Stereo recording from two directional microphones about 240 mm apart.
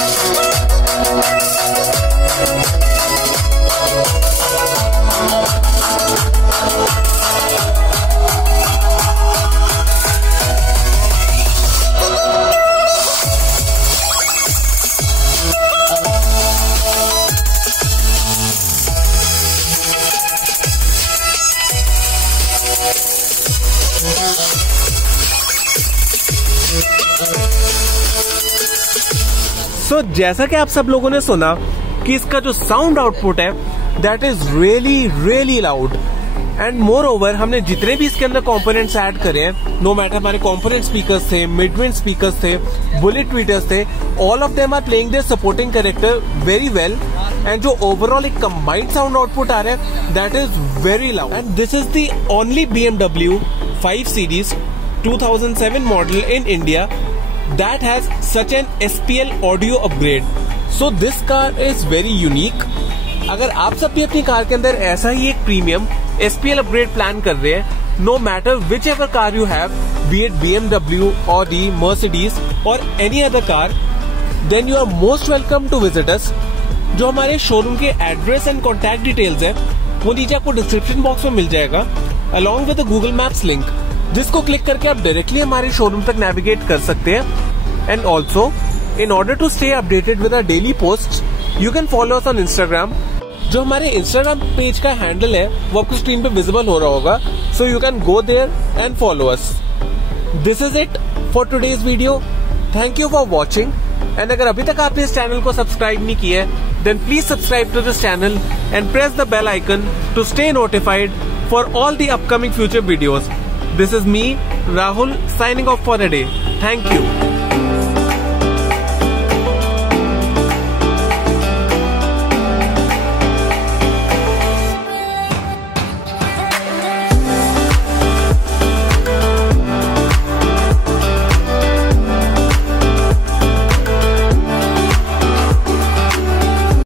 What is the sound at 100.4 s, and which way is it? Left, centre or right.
Speech, left.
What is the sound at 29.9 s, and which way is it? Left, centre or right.
Speech, centre.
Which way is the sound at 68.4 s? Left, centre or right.
Centre.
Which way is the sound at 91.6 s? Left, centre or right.
Centre.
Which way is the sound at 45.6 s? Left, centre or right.
Centre.